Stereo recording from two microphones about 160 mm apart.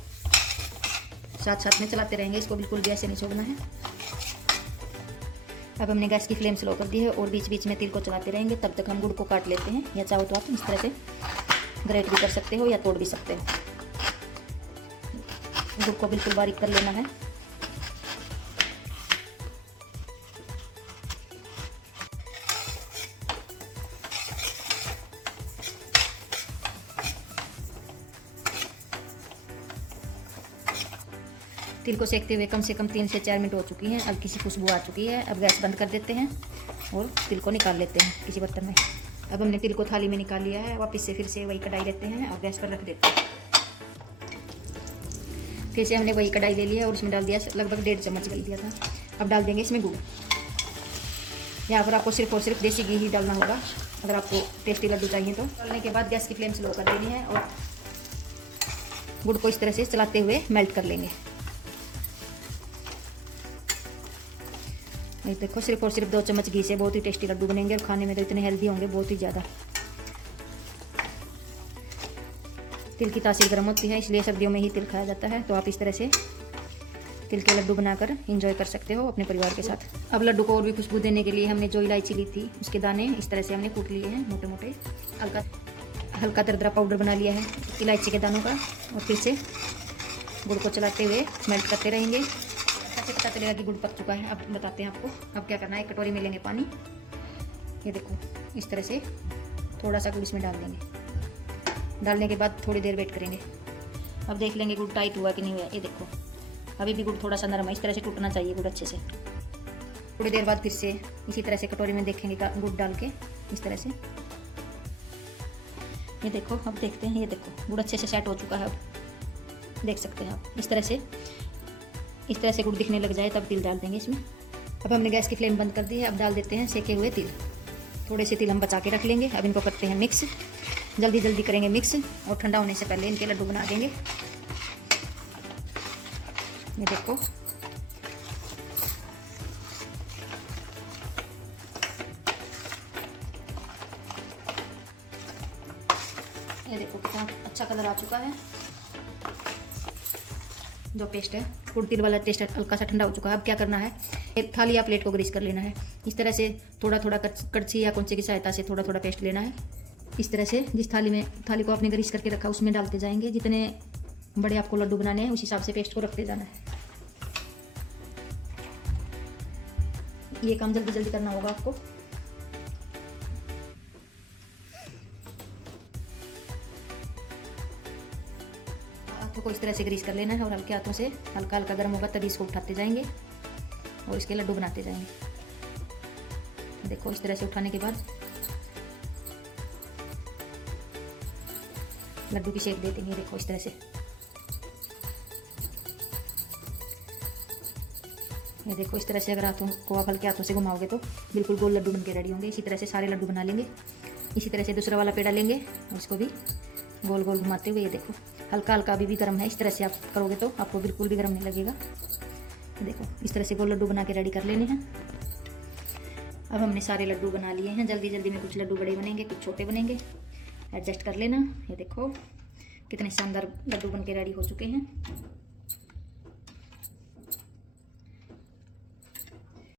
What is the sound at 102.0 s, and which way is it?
A woman's voice, 65° right (ahead or behind).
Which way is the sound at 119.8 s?
45° right (ahead or behind).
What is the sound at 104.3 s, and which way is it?
A woman's voice, 35° right (ahead or behind).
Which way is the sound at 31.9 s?
60° right (ahead or behind).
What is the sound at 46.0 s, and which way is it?
Speech, 65° right (ahead or behind).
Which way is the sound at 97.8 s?
65° right (ahead or behind).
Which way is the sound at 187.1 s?
65° right (ahead or behind).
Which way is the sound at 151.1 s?
70° right (ahead or behind).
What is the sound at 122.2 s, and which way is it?
A woman's voice, 40° right (ahead or behind).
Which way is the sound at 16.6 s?
55° right (ahead or behind).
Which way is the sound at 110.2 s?
65° right (ahead or behind).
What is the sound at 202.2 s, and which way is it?
Speech, 65° right (ahead or behind).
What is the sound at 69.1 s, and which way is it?
Speech, 60° right (ahead or behind).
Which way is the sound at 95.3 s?
65° right (ahead or behind).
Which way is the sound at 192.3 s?
65° right (ahead or behind).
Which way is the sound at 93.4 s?
60° right (ahead or behind).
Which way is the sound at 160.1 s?
50° left (ahead or behind).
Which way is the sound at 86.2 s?
70° right (ahead or behind).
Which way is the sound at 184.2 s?
65° right (ahead or behind).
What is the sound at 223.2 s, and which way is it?
Speech, 50° right (ahead or behind).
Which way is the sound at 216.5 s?
45° right (ahead or behind).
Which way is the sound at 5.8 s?
55° right (ahead or behind).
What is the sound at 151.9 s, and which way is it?
A woman's voice, 60° right (ahead or behind).